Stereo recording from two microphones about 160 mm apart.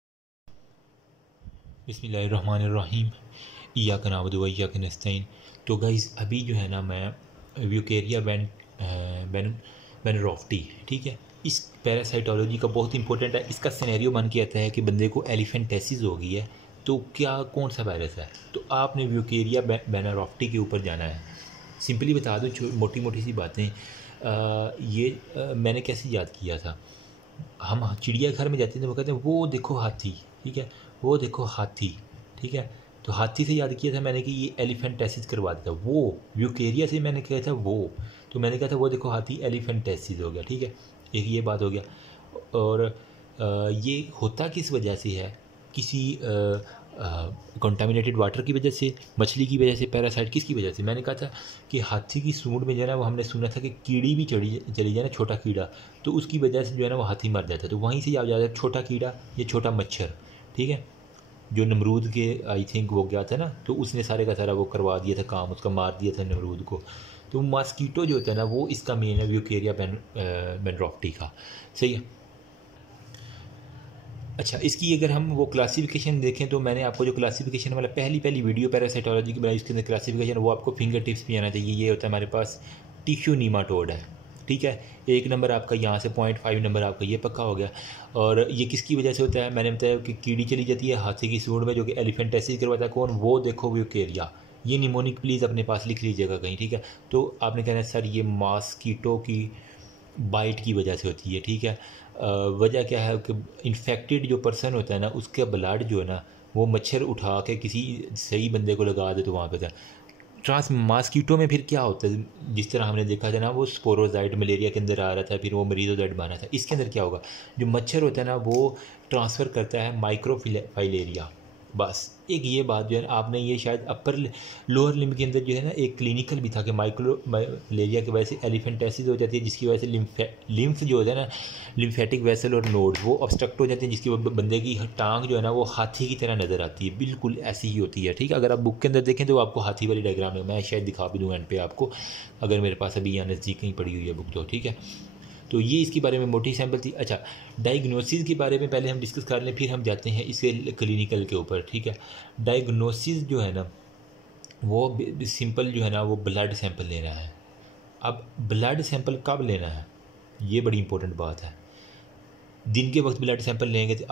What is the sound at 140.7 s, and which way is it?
Speech, 55° right (ahead or behind).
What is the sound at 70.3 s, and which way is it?
Speech, 55° right (ahead or behind).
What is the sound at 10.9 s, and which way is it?
Speech, 45° right (ahead or behind).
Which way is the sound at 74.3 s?
60° right (ahead or behind).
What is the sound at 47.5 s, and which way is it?
Speech, 50° right (ahead or behind).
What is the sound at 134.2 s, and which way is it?
Speech, 40° right (ahead or behind).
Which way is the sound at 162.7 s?
50° right (ahead or behind).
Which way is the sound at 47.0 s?
35° right (ahead or behind).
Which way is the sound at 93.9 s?
35° right (ahead or behind).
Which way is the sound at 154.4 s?
55° right (ahead or behind).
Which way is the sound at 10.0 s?
60° right (ahead or behind).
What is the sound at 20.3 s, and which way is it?
Speech, 55° right (ahead or behind).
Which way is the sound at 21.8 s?
65° right (ahead or behind).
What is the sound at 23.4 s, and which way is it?
A man's voice, 60° right (ahead or behind).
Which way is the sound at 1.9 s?
45° right (ahead or behind).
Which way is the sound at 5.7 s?
55° right (ahead or behind).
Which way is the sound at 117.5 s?
55° right (ahead or behind).